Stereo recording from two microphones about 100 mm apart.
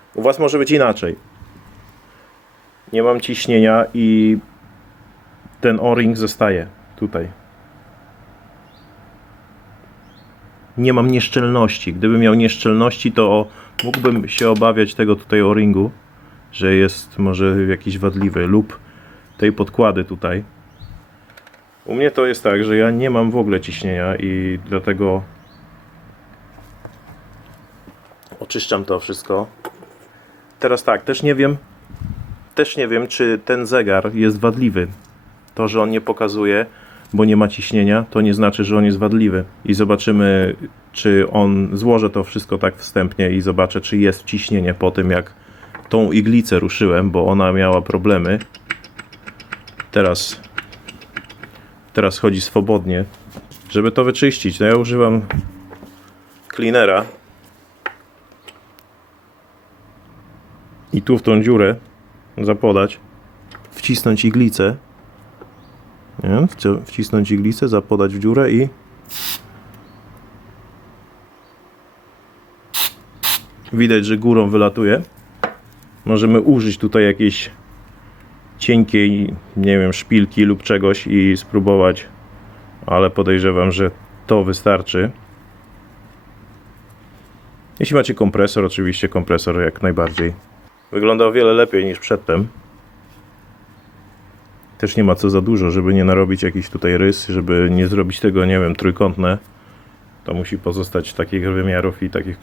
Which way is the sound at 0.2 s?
25° right (ahead or behind).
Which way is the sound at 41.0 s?
20° left (ahead or behind).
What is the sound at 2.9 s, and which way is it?
Speech, 15° left (ahead or behind).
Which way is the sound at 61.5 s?
20° right (ahead or behind).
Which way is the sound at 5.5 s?
15° left (ahead or behind).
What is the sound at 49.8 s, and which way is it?
Speech, 5° left (ahead or behind).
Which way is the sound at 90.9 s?
15° left (ahead or behind).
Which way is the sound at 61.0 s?
10° right (ahead or behind).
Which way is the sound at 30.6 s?
25° left (ahead or behind).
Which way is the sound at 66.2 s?
35° right (ahead or behind).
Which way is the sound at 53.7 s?
10° right (ahead or behind).